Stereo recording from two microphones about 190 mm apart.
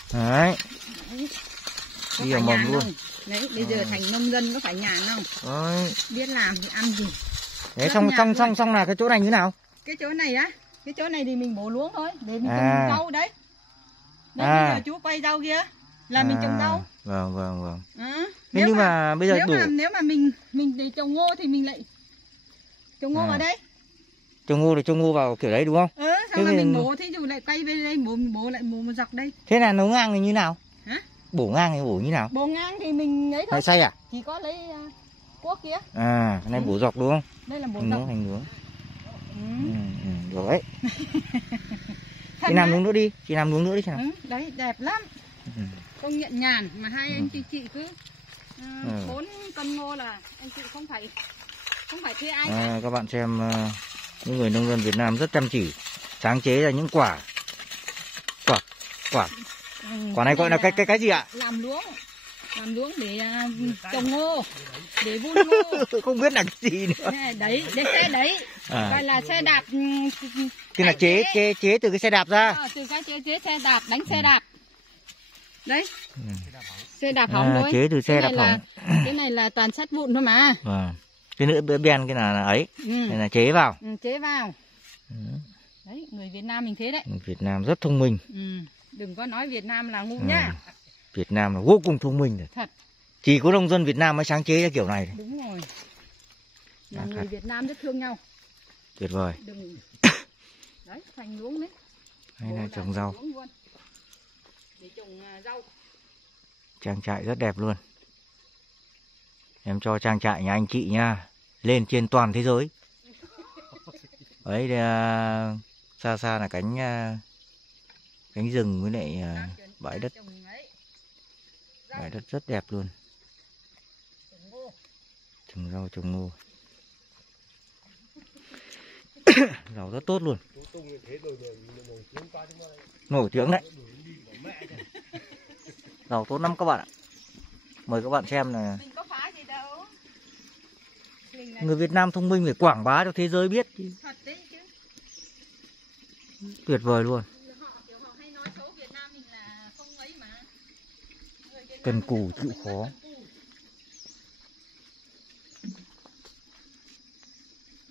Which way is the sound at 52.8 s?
Centre (ahead or behind).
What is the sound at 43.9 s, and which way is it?
Speech, 25° right (ahead or behind).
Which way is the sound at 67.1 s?
35° left (ahead or behind).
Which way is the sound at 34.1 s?
20° right (ahead or behind).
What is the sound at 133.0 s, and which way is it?
Speech, 10° left (ahead or behind).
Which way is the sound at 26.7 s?
60° right (ahead or behind).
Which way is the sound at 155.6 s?
65° right (ahead or behind).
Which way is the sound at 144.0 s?
60° right (ahead or behind).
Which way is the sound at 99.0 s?
Centre (ahead or behind).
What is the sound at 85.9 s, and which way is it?
Speech, 25° left (ahead or behind).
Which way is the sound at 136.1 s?
5° left (ahead or behind).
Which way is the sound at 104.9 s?
40° left (ahead or behind).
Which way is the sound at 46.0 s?
50° left (ahead or behind).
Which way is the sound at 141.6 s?
10° left (ahead or behind).